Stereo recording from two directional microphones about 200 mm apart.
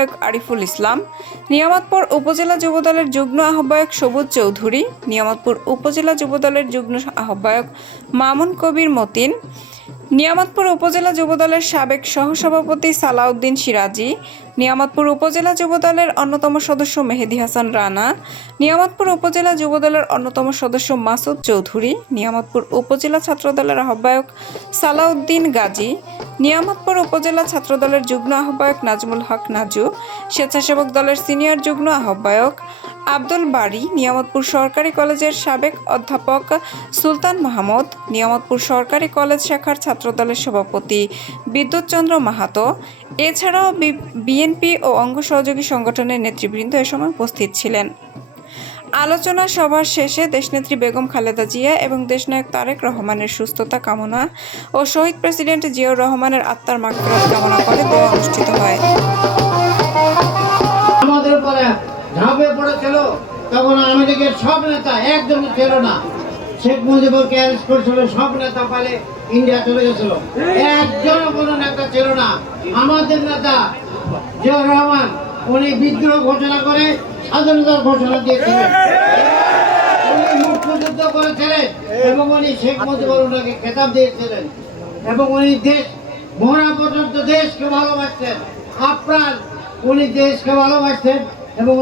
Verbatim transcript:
আরিফুল ইসলাম, নিয়ামতপুর উপজেলা যুবদলের যুগ্ম আহ্বায়ক সবুজ চৌধুরী, নিয়ামতপুর উপজেলা যুবদলের যুগ্ম আহ্বায়ক মামুন কবির মতিন, নিয়ামতপুর উপজেলা যুবদলের সাবেক সহসভাপতি সালাউদ্দিন সিরাজি, নিয়ামতপুর উপজেলা যুবদলের অন্যতম সদস্য মেহেদি হাসান রানা, নিয়ামতপুর উপজেলা যুবদলের অন্যতম সদস্য মাসুদ চৌধুরী, নিয়ামতপুর উপজেলা ছাত্রদলের আহ্বায়ক সালাউদ্দিন গাজী, নিয়ামতপুর উপজেলা ছাত্রদলের যুগ্ম আহ্বায়ক নাজমুল হক নাজু, স্বেচ্ছাসেবক দলের সিনিয়র যুগ্ম আহ্বায়ক আব্দুল বারী, নিয়ামতপুর সরকারি কলেজের সাবেক অধ্যাপক সুলতান মাহমুদ, নিয়ামতপুর সরকারি কলেজ শাখার ছাত্রদলের সভাপতি বিদ্যুৎ চন্দ্র মাহাতো, এছাড়াও বিএনপি ও অঙ্গ সহযোগী সংগঠনের নেতৃবৃন্দ এ সময় উপস্থিত ছিলেন। আলোচনা সভার শেষে দেশনেত্রী বেগম খালেদা জিয়া এবং দেশনায়ক তারেক রহমানের সুস্থতা কামনা ও শহীদ প্রেসিডেন্ট জিয়াউর রহমানের আত্মার মাগফিরাত কামনা করে দোয়া অনুষ্ঠিত হয়। আমাদের উপরে ঝাঁপিয়ে পড়েছিল তখন আমেরিকার সব নেতা একদম ছিল না, শেখ মুজিবুরকে অ্যারেস্ট করেছিল, সব নেতা পালে ইন্ডিয়া চলে গেছিল, একজন কোনো নেতা ছিল না। আমাদের নেতা জিয়াউর রহমান উনি বিদ্রোহ ঘোষণা করে স্বাধীনতার ঘোষণা দিয়েছিলেন, উনি মুক্তিযুদ্ধ করেছিলেন এবং উনি শেখ মুজিবুর ওনাকে খেতাব দিয়েছিলেন এবং উনি দেশ মরা পর্যন্ত দেশকে ভালোবাসতেন, আপ্রাণ উনি দেশকে ভালোবাসতেন এবং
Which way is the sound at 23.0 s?
25° right (ahead or behind).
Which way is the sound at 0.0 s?
25° right (ahead or behind).